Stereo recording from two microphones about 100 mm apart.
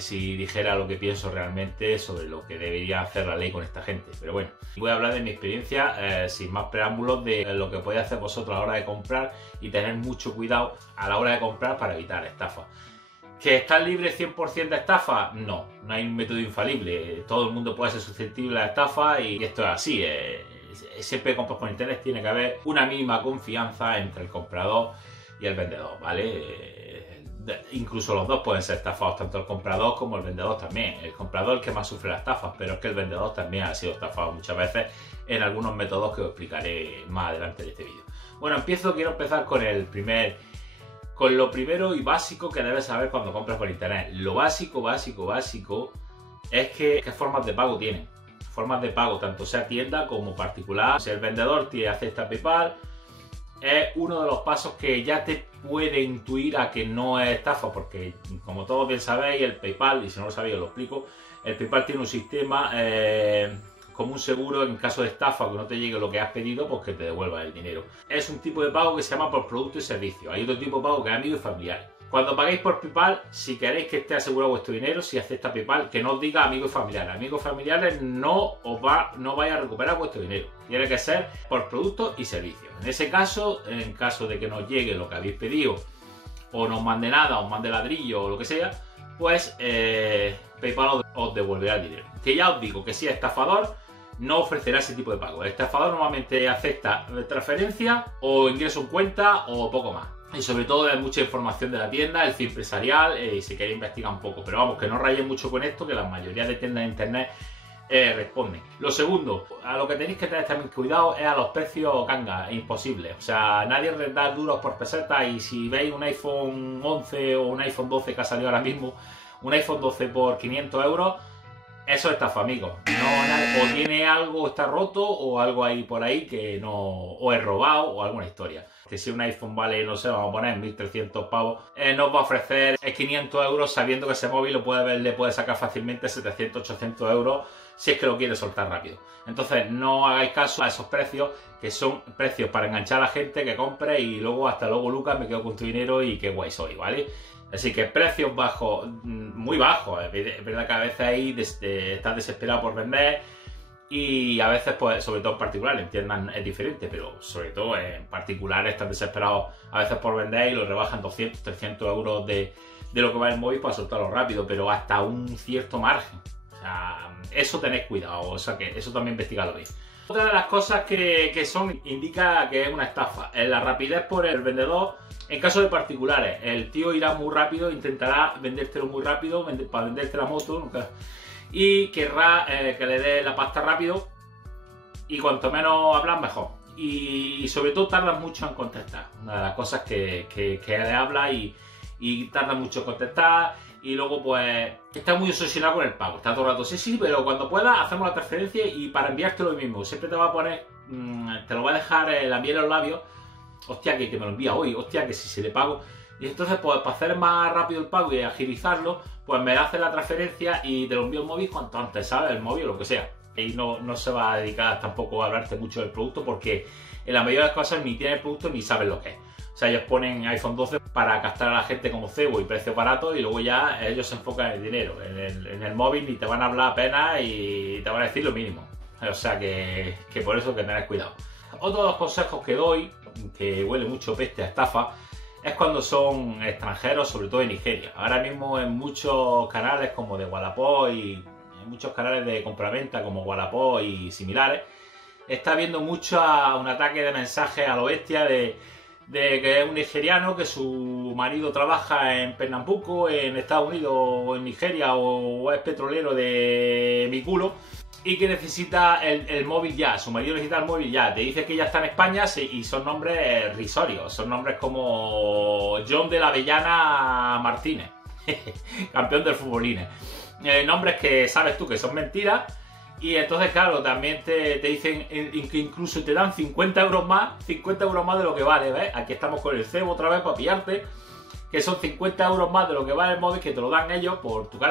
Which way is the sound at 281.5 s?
15° right (ahead or behind).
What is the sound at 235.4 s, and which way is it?
Speech, 20° right (ahead or behind).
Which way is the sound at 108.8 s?
10° right (ahead or behind).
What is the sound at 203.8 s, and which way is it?
Speech, 15° right (ahead or behind).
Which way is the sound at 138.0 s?
10° right (ahead or behind).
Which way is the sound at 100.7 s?
10° right (ahead or behind).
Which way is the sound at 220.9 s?
15° right (ahead or behind).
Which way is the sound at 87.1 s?
15° right (ahead or behind).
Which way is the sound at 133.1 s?
5° left (ahead or behind).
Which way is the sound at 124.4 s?
15° right (ahead or behind).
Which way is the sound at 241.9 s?
25° right (ahead or behind).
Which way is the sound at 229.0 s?
15° right (ahead or behind).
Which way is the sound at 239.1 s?
15° right (ahead or behind).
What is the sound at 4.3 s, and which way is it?
Speech, 20° right (ahead or behind).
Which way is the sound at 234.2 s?
Centre (ahead or behind).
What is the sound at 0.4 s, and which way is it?
Speech, 10° right (ahead or behind).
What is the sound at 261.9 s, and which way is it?
Speech, 5° right (ahead or behind).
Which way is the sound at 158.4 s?
15° right (ahead or behind).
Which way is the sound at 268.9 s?
20° right (ahead or behind).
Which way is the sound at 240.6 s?
25° right (ahead or behind).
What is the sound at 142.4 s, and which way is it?
Speech, 10° right (ahead or behind).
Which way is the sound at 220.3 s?
5° right (ahead or behind).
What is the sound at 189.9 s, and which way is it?
Speech, 10° right (ahead or behind).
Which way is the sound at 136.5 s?
20° right (ahead or behind).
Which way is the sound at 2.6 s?
5° right (ahead or behind).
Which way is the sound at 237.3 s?
15° right (ahead or behind).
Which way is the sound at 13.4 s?
5° right (ahead or behind).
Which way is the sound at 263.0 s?
20° right (ahead or behind).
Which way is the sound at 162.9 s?
15° right (ahead or behind).